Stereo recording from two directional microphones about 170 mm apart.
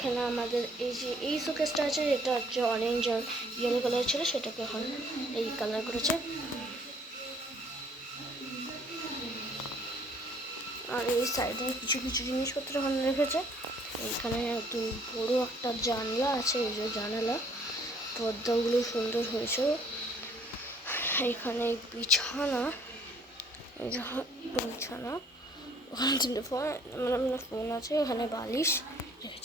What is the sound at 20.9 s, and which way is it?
A woman's voice, 10° left (ahead or behind).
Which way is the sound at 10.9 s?
20° left (ahead or behind).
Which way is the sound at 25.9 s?
25° left (ahead or behind).